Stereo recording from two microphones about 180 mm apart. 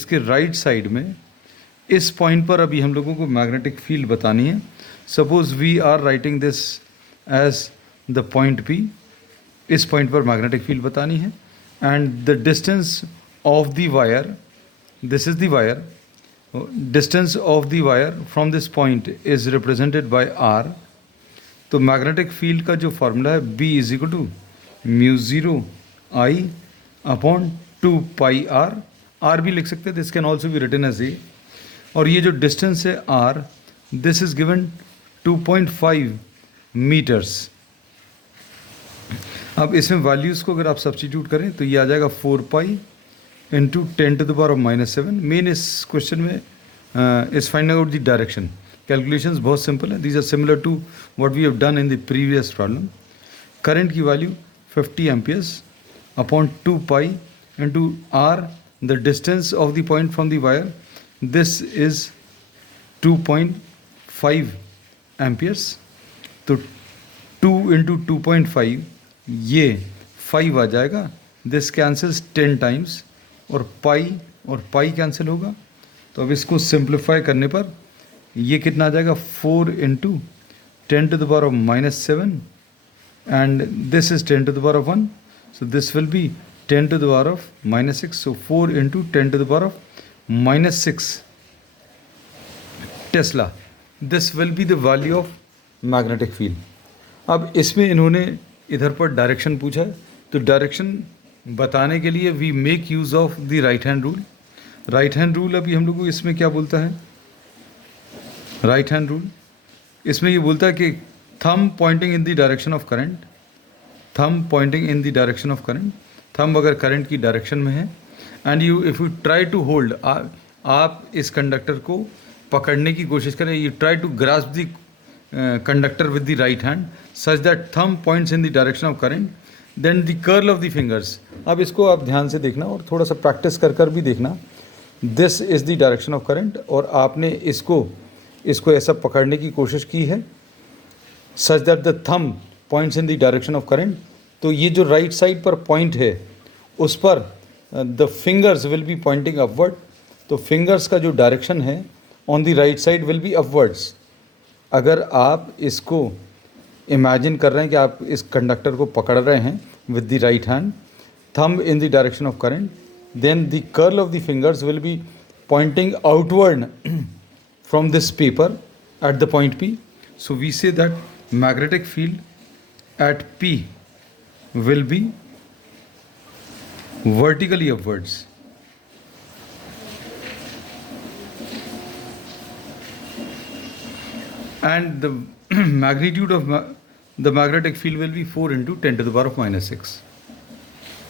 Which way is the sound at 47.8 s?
60° left (ahead or behind).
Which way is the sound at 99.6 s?
35° left (ahead or behind).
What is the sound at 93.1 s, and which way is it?
Speech, 55° left (ahead or behind).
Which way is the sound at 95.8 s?
20° left (ahead or behind).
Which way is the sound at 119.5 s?
60° left (ahead or behind).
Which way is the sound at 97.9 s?
45° left (ahead or behind).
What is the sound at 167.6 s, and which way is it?
Speech, 20° left (ahead or behind).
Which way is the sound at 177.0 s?
55° left (ahead or behind).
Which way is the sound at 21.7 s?
55° left (ahead or behind).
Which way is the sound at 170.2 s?
60° left (ahead or behind).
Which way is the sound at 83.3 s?
55° left (ahead or behind).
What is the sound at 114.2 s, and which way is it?
A man's voice, 60° left (ahead or behind).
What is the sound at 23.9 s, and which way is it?
Speech, 60° left (ahead or behind).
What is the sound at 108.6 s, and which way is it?
A man's voice, 55° left (ahead or behind).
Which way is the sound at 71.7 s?
55° left (ahead or behind).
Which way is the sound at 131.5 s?
30° left (ahead or behind).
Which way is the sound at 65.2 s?
60° left (ahead or behind).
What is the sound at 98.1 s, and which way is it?
A man's voice, 60° left (ahead or behind).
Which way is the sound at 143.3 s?
20° left (ahead or behind).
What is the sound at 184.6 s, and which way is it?
Speech, 60° left (ahead or behind).